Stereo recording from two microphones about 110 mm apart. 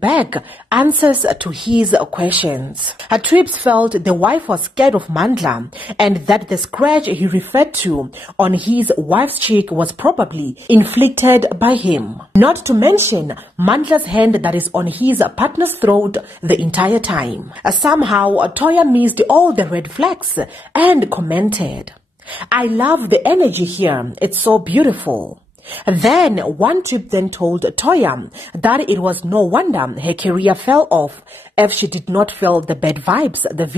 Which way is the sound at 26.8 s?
25° right (ahead or behind).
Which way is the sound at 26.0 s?
Centre (ahead or behind).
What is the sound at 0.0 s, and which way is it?
A woman's voice, 15° right (ahead or behind).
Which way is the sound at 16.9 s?
15° right (ahead or behind).